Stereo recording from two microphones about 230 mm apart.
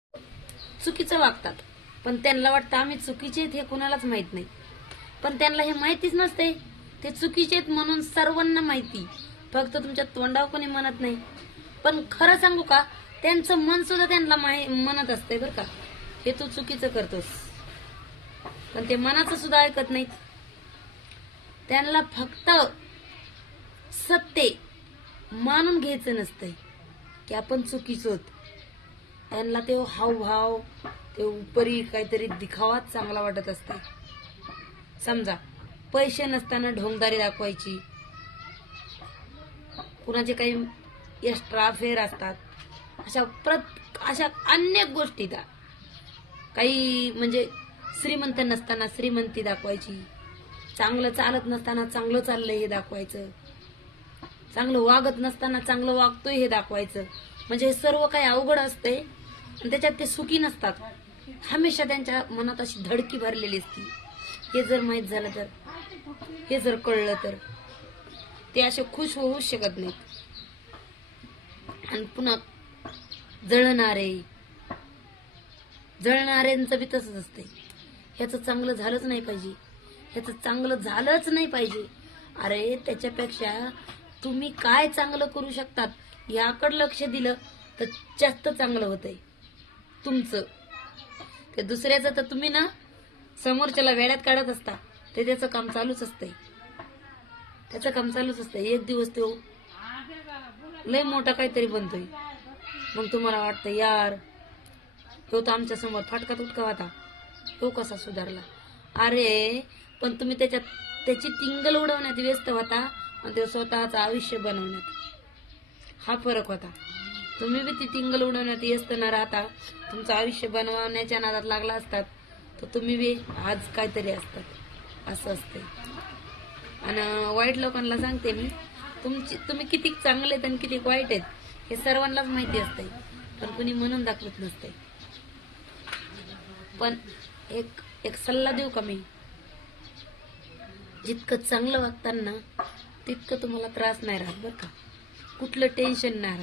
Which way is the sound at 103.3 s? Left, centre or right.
Left.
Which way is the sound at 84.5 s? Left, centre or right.
Left.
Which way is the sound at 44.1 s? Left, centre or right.
Left.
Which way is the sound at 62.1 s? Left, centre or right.
Left.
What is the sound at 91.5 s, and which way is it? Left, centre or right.
A woman's voice, left.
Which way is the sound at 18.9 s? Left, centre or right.
Left.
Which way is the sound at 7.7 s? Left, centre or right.
Left.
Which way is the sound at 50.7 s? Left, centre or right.
Left.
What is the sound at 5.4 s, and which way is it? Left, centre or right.
A woman's voice, left.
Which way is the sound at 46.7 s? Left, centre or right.
Centre.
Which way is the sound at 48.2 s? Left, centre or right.
Left.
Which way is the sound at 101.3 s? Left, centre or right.
Left.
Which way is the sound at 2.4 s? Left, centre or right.
Left.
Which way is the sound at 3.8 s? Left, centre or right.
Left.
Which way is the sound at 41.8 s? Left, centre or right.
Left.